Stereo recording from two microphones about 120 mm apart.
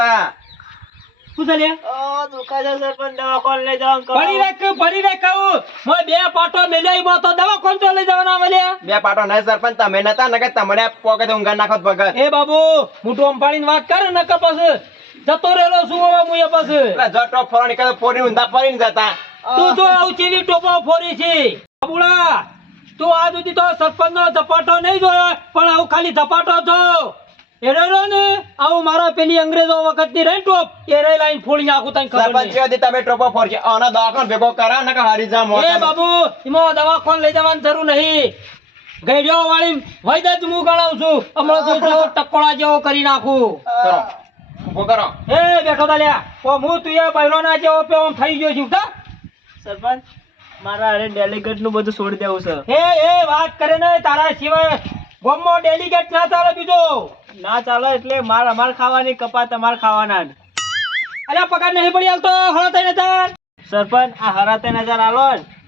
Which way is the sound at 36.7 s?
50° right (ahead or behind).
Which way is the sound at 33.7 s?
35° right (ahead or behind).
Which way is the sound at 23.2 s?
45° right (ahead or behind).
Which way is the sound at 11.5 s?
15° right (ahead or behind).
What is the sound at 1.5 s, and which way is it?
Speech, 25° right (ahead or behind).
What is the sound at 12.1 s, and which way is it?
A man's voice, 90° right.